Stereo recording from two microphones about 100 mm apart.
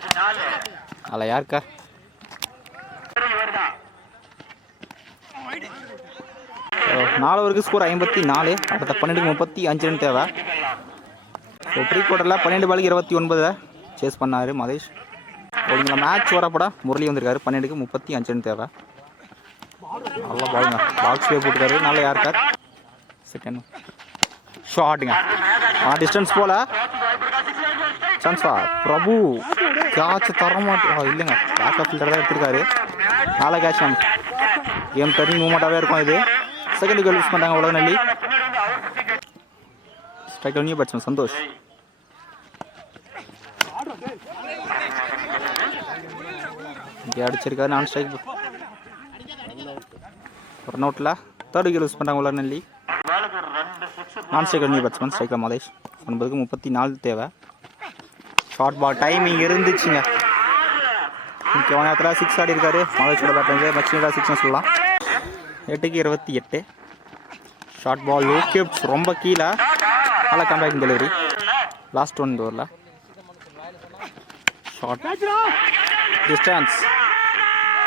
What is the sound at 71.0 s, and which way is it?
Speech, 30° right (ahead or behind).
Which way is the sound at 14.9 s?
35° right (ahead or behind).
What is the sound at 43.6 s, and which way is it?
Chop, 15° left (ahead or behind).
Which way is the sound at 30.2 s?
35° right (ahead or behind).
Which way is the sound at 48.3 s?
40° right (ahead or behind).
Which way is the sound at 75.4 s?
45° right (ahead or behind).